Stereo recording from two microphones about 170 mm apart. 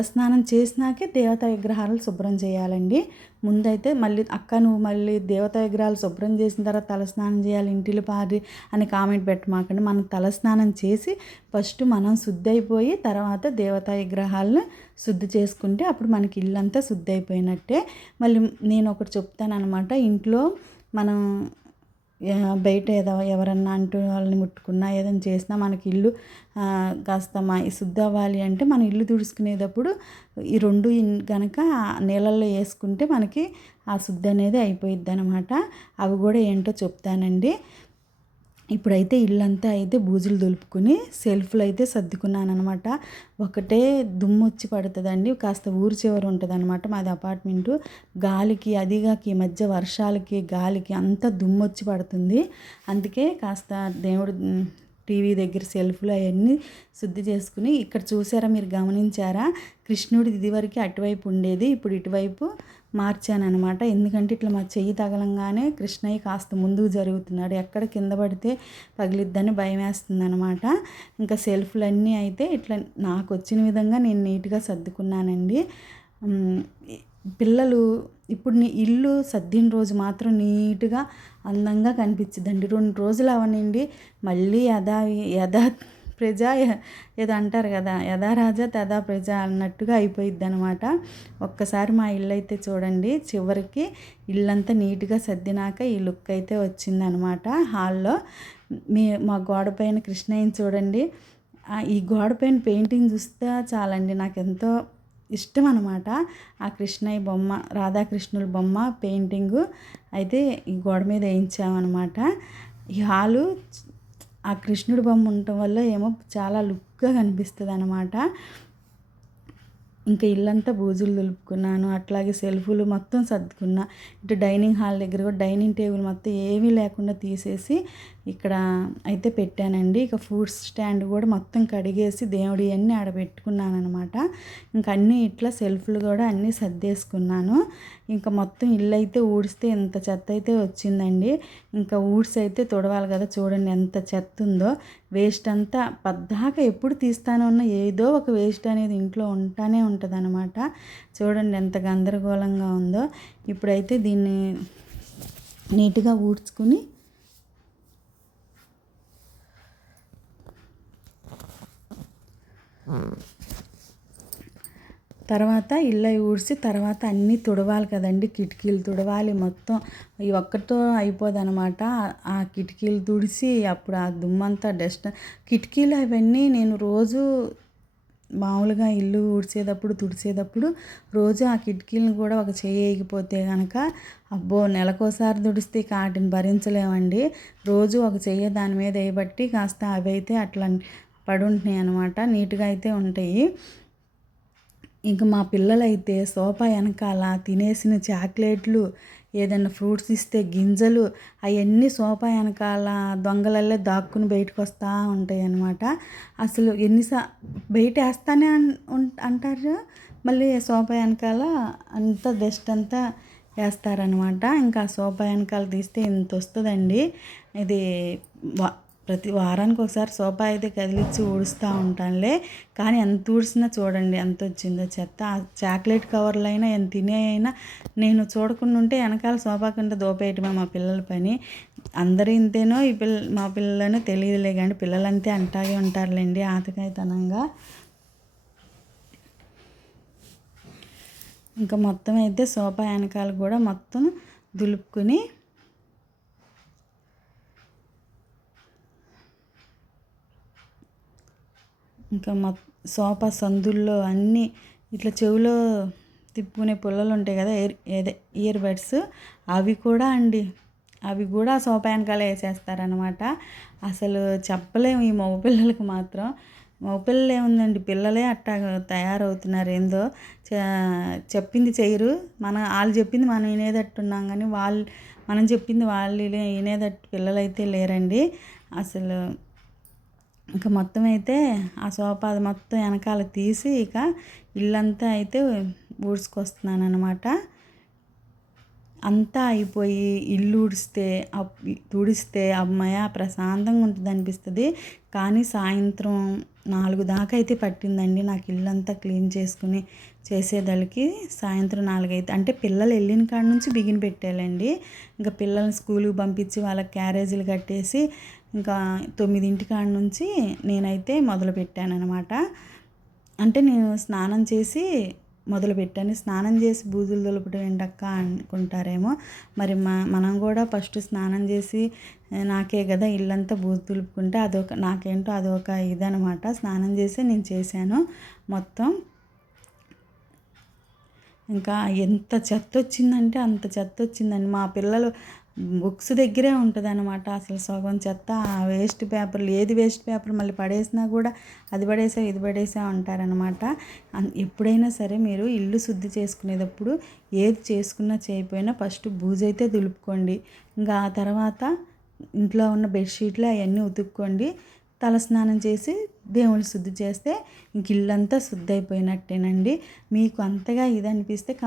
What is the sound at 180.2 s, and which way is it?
Speech, 25° left (ahead or behind).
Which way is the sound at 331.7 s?
5° left (ahead or behind).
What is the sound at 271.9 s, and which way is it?
A woman's voice, 20° left (ahead or behind).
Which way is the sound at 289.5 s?
10° left (ahead or behind).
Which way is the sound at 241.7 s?
10° left (ahead or behind).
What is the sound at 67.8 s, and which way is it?
A woman's voice, centre (ahead or behind).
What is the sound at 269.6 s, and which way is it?
Speech, centre (ahead or behind).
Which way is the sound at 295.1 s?
5° left (ahead or behind).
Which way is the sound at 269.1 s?
15° left (ahead or behind).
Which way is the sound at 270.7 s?
15° left (ahead or behind).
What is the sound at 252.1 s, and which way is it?
Speech, 5° left (ahead or behind).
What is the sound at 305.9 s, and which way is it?
A woman's voice, centre (ahead or behind).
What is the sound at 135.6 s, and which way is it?
A woman's voice, 5° left (ahead or behind).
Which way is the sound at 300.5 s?
Centre (ahead or behind).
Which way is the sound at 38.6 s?
Centre (ahead or behind).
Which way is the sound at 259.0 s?
5° left (ahead or behind).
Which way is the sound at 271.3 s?
5° left (ahead or behind).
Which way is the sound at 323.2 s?
10° left (ahead or behind).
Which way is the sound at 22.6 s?
5° left (ahead or behind).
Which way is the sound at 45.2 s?
5° left (ahead or behind).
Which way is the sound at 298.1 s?
10° left (ahead or behind).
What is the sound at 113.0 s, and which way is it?
Speech, 5° right (ahead or behind).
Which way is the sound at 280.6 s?
10° left (ahead or behind).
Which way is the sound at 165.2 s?
15° left (ahead or behind).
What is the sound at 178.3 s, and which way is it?
Speech, 15° left (ahead or behind).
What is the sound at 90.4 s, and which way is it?
A woman's voice, centre (ahead or behind).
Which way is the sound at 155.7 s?
25° right (ahead or behind).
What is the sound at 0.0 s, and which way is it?
A woman's voice, 5° left (ahead or behind).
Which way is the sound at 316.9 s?
Centre (ahead or behind).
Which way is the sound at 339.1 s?
Centre (ahead or behind).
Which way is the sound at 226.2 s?
10° left (ahead or behind).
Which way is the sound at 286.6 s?
5° left (ahead or behind).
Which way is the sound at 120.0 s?
Centre (ahead or behind).